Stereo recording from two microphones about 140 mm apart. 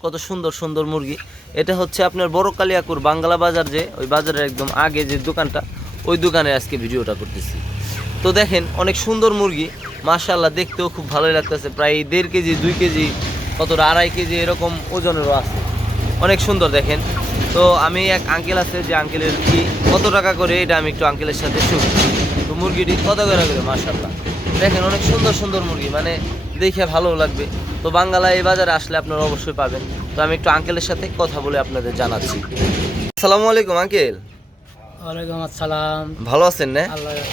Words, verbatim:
কত সুন্দর সুন্দর মুরগি। এটা হচ্ছে আপনার বড় কালিয়াকুর বাংলা বাজার, যে ওই বাজারের একদম আগে যে দোকানটা, ওই দোকানে আজকে ভিডিওটা করতেছি। তো দেখেন অনেক সুন্দর মুরগি, মাশাআল্লাহ দেখতেও খুব ভালোই লাগতেছে। প্রায় দেড় কেজি দুই কেজি কতটা আড়াই কেজি এরকম ওজনেরও আছে, অনেক সুন্দর দেখেন। তো আমি এক আঙ্কেল আছে, যে আঙ্কেলের কি কত টাকা করে এটা আমি একটু আঙ্কেলের সাথে শুনি। তো মুরগিটি কত করে করে মাশাআল্লাহ দেখেন, অনেক সুন্দর সুন্দর মুরগি, মানে দেখে ভালো লাগবে। তো বাংলা এই বাজারে আসলে আপনারা অবশ্যই পাবেন। তো আমি একটু আঙ্কেলের সাথে কথা বলে আপনাদের জানাচ্ছি। আসসালামু আলাইকুম আঙ্কেল। ওয়ালাইকুম আসসালাম। ভালো আছেন না?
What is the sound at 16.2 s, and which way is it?
Speech, centre (ahead or behind).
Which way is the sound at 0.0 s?
Centre (ahead or behind).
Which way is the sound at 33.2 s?
Centre (ahead or behind).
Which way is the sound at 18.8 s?
10° left (ahead or behind).